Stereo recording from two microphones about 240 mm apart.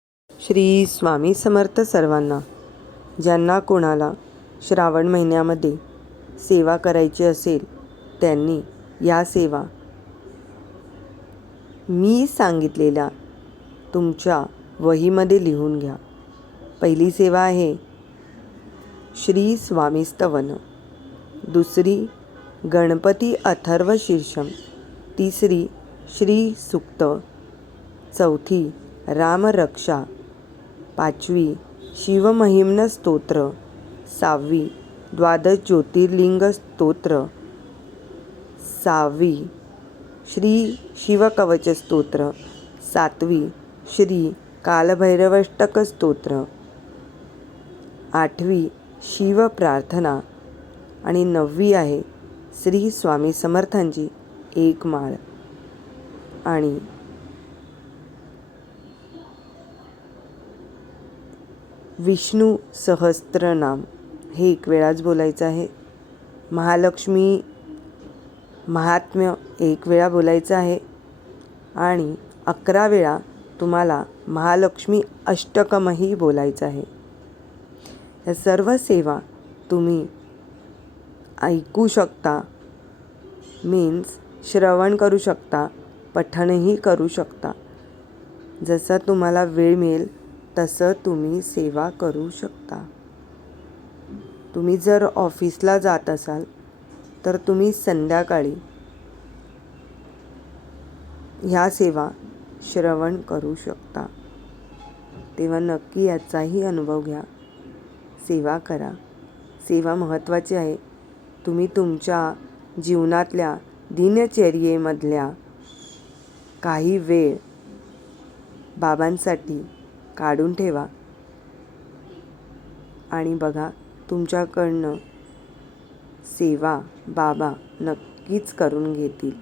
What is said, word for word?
श्री स्वामी समर्थ सर्वांना. ज्यांना कोणाला श्रावण महिन्यामध्ये सेवा करायची असेल त्यांनी या सेवा मी सांगितलेल्या तुमच्या वहीमध्ये लिहून घ्या. पहिली सेवा आहे श्री स्वामी स्तवन, दुसरी गणपती अथर्व शीर्षम, तिसरी श्री सूक्त, चौथी रामरक्षा, पाचवी शिवमहिम्न स्तोत्र, सहावी द्वादश ज्योतिर्लिंग स्तोत्र, सहावी श्री शिवकवच स्तोत्र, सातवी श्री कालभैरवाष्टक स्तोत्र, आठवी शिव प्रार्थना आणि नववी आहे श्री स्वामी समर्थांची एक माळ. आणि विष्णू सहस्त्रनाम हे एक वेळाच बोलायचं आहे. महालक्ष्मी महात्म्य एक वेळा बोलायचं आहे आणि अकरा वेळा तुम्हाला महालक्ष्मी अष्टकमही बोलायचं आहे. या सर्व सेवा तुम्ही ऐकू शकता, मीन्स श्रवण करू शकता, पठणही करू शकता. जसं तुम्हाला वेळ मिळेल तसं तुम्ही सेवा करू शकता. तुम्ही जर ऑफिसला जात असाल तर तुम्ही संध्याकाळी ह्या सेवा श्रवण करू शकता. तेव्हा नक्की याचाही अनुभव घ्या, सेवा करा. सेवा महत्त्वाची आहे. तुम्ही तुमच्या जीवनातल्या दिनचर्येमधल्या काही वेळ बाबांसाठी काढून ठेवा आणि बघा तुमच्याकडनं सेवा बाबा नक्कीच करून घेतील.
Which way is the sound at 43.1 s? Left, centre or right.
Centre.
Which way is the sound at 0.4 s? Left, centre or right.
Left.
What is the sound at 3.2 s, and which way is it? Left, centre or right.
A man's voice, centre.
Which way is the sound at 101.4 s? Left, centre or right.
Centre.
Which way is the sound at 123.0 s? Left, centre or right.
Centre.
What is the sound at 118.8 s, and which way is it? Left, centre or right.
A woman's voice, centre.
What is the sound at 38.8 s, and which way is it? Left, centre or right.
A woman's voice, centre.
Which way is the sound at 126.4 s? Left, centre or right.
Centre.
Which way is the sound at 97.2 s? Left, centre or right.
Centre.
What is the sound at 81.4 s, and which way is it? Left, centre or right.
A woman's voice, centre.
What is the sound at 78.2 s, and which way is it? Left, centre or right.
A woman's voice, centre.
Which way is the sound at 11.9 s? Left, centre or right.
Centre.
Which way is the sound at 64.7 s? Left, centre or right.
Centre.